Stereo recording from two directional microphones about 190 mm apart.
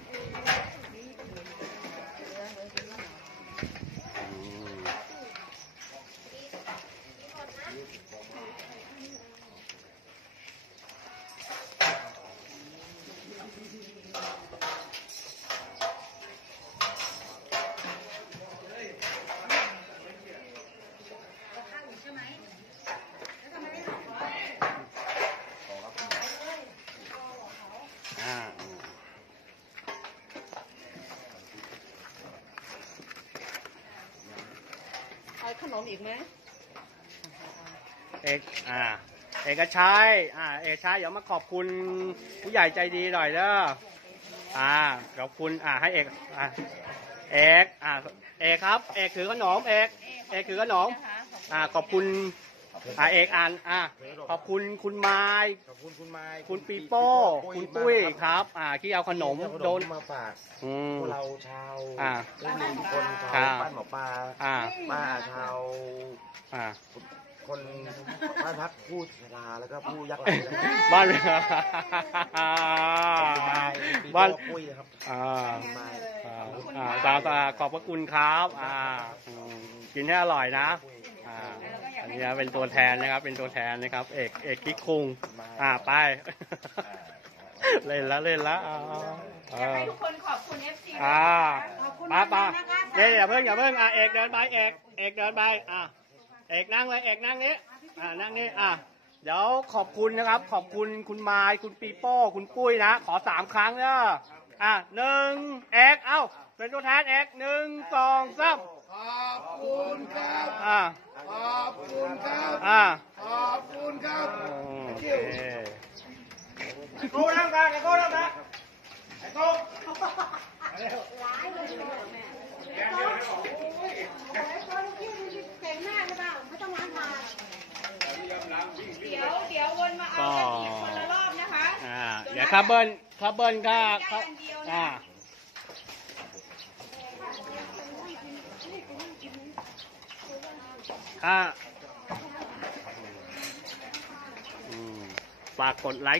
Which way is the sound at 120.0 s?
15° left (ahead or behind).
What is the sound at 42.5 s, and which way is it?
Speech, 10° right (ahead or behind).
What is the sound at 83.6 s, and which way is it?
Speech, 10° right (ahead or behind).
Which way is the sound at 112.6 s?
Centre (ahead or behind).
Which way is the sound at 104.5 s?
10° right (ahead or behind).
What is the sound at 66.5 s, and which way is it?
Goat, 5° right (ahead or behind).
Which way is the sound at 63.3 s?
5° right (ahead or behind).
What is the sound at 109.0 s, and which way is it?
Speech, 25° left (ahead or behind).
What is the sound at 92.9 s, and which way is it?
A woman's voice, 20° right (ahead or behind).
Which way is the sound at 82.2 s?
10° right (ahead or behind).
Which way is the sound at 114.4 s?
5° right (ahead or behind).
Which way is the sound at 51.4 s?
5° right (ahead or behind).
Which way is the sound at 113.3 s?
20° left (ahead or behind).